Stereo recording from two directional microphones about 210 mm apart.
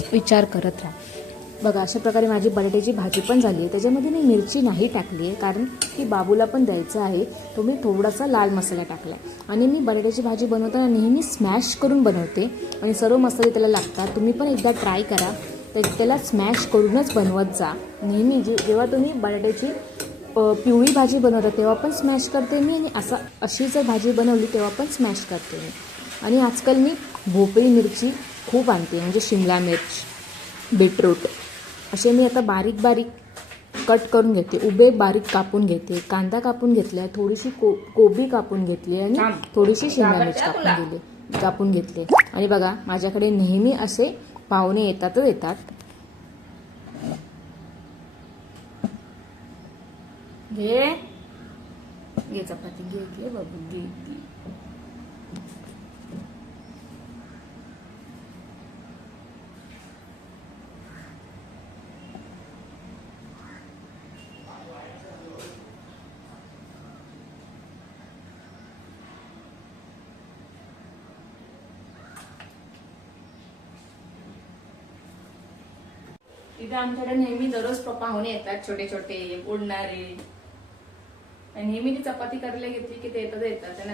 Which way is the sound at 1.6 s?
15° left (ahead or behind).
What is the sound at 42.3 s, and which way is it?
A woman's voice, 20° left (ahead or behind).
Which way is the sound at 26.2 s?
15° left (ahead or behind).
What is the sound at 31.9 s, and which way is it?
Speech, 15° left (ahead or behind).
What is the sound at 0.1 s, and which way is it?
A woman's voice, 35° left (ahead or behind).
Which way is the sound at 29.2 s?
20° left (ahead or behind).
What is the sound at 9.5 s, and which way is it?
A woman's voice, 20° left (ahead or behind).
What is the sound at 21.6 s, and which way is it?
Speech, 15° left (ahead or behind).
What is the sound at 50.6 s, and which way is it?
A woman's voice, 15° right (ahead or behind).